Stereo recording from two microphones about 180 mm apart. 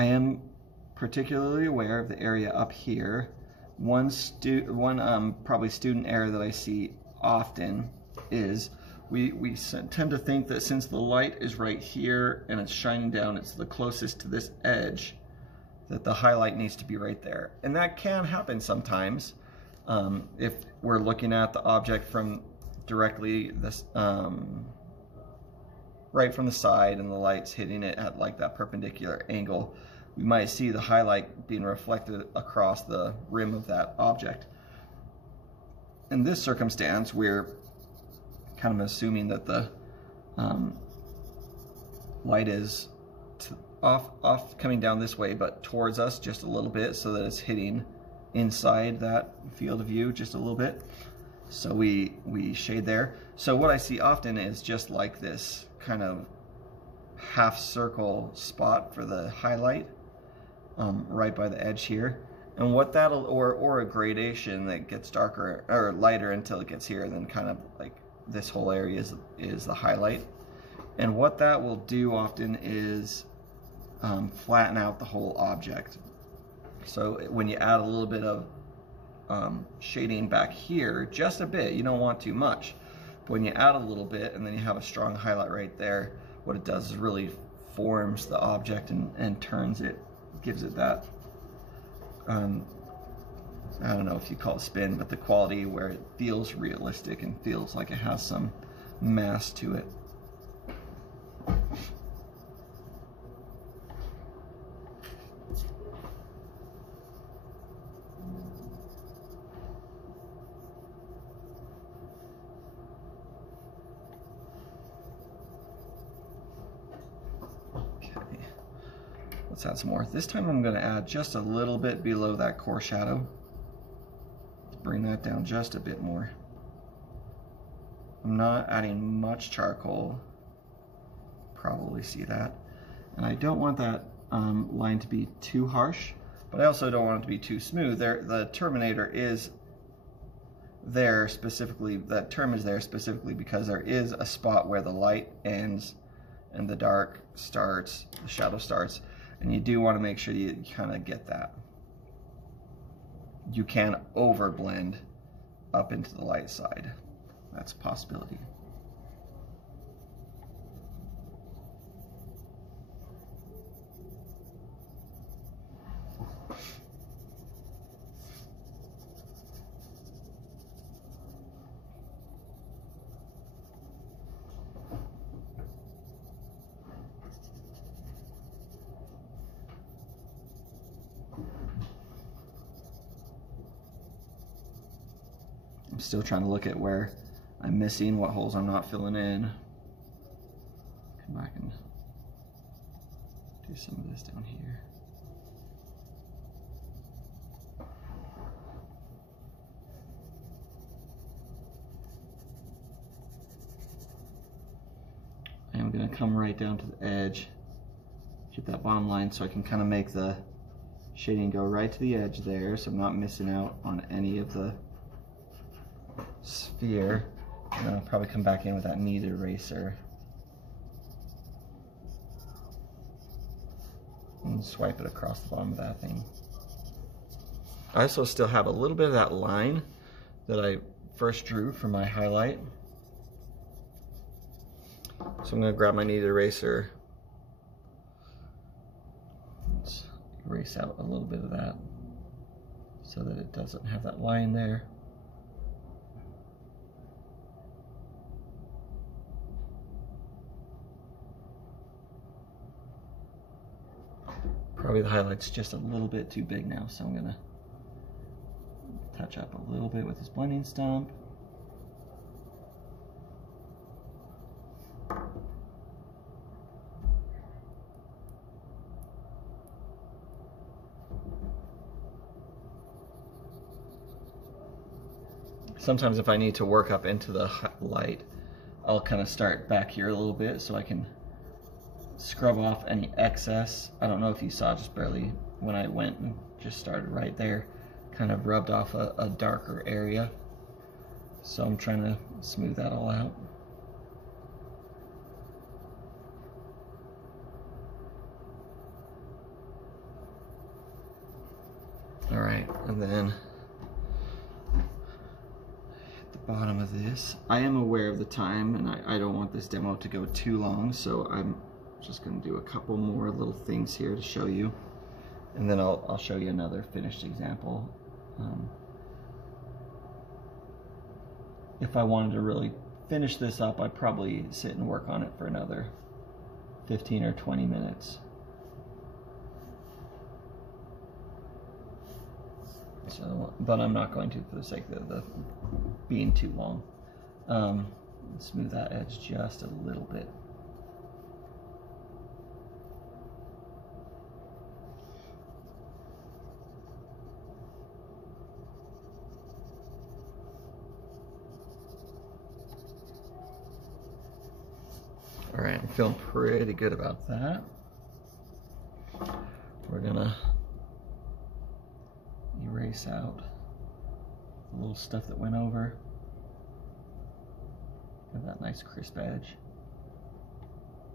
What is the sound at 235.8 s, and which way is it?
Speech, 90° right.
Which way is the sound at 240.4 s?
70° right (ahead or behind).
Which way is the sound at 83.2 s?
90° right.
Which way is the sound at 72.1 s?
60° right (ahead or behind).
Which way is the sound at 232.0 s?
70° right (ahead or behind).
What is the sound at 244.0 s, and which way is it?
Speech, 70° right (ahead or behind).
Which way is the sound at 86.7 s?
70° right (ahead or behind).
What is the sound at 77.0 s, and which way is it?
Speech, 75° right (ahead or behind).